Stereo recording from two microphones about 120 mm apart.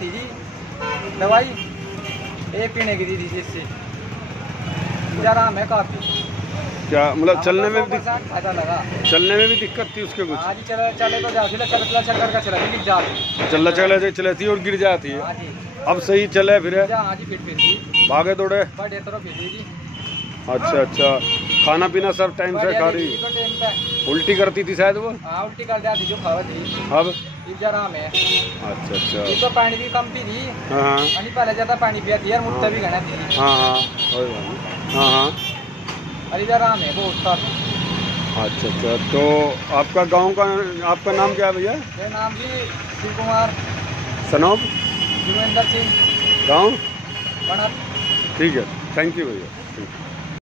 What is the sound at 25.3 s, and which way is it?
Speech, 50° right (ahead or behind).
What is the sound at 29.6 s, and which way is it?
Speech, 50° right (ahead or behind).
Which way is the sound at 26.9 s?
20° right (ahead or behind).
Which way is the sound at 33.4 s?
20° right (ahead or behind).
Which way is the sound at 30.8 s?
30° right (ahead or behind).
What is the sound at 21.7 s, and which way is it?
Speech, 15° right (ahead or behind).